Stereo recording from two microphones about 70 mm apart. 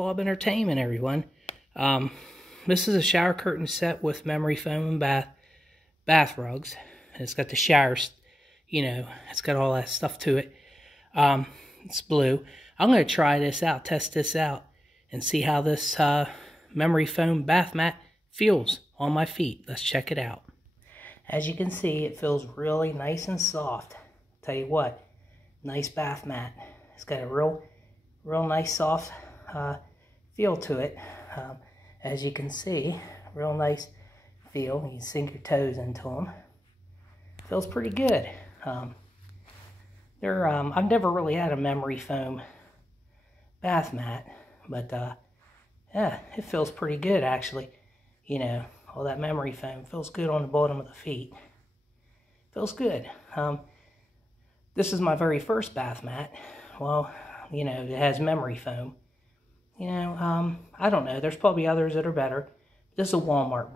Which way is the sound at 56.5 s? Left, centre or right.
Centre.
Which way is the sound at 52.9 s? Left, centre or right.
Centre.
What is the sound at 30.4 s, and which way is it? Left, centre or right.
Speech, left.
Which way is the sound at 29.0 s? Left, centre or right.
Left.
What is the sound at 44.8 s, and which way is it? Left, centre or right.
Speech, left.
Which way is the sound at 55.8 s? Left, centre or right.
Left.